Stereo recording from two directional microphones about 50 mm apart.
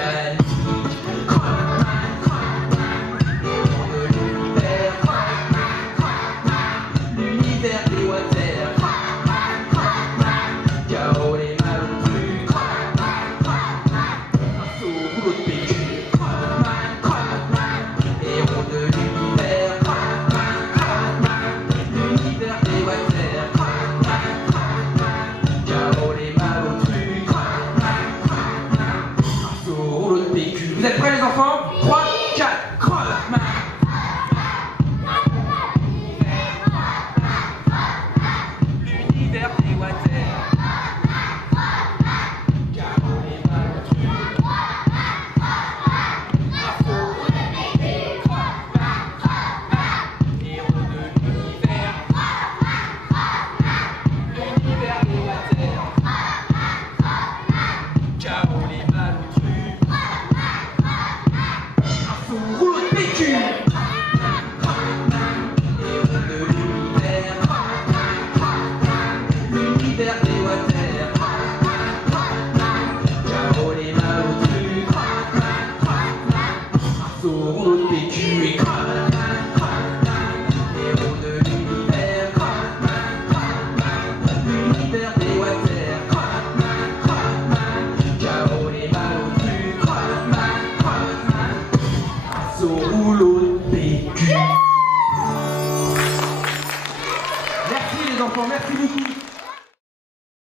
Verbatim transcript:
Vous êtes prêts les enfants? trois, quatre, Croque-Man. L'univers des Water. Caro les malotrues. Info. Croque-Man, Croque-Man. Héros de l'univers. L'univers des Water. Caro les malotrues. Rouleau de P Q. Héros de l'univers. L'univers des Water. Caro les malotrues. Marceau, rouleau de P Q et héros de l'univers. L'univers des Water. Caro les malotrues. Rouleau de P Q. Merci les enfants, merci beaucoup.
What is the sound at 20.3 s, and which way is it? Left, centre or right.
Music, left.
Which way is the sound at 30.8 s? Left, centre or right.
Left.